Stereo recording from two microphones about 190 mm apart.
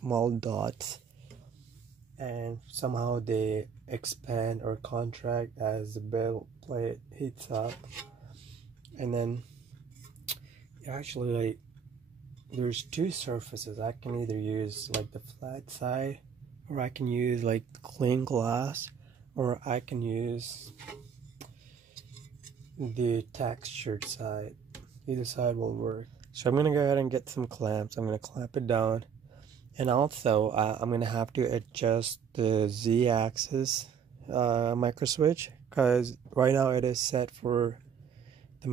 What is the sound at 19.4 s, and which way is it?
Speech, 25° right (ahead or behind).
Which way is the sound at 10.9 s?
35° right (ahead or behind).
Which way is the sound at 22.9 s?
40° right (ahead or behind).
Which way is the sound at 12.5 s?
35° right (ahead or behind).